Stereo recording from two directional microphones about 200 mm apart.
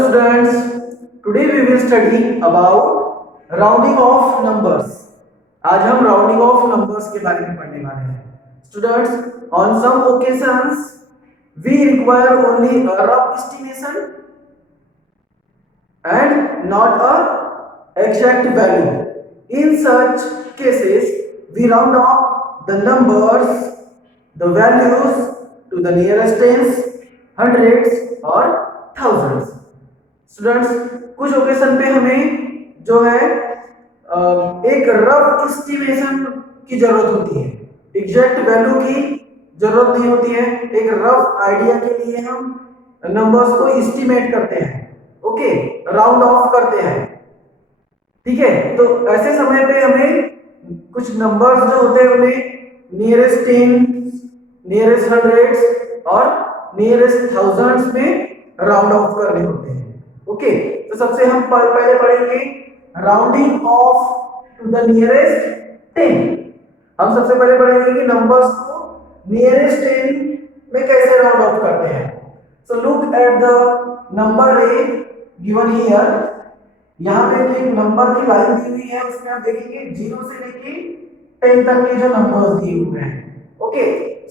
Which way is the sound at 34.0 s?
15° right (ahead or behind).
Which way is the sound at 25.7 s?
15° right (ahead or behind).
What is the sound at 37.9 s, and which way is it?
Speech, 15° right (ahead or behind).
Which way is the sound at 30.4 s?
10° right (ahead or behind).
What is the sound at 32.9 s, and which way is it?
Speech, 15° right (ahead or behind).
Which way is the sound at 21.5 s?
15° right (ahead or behind).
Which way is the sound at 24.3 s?
15° right (ahead or behind).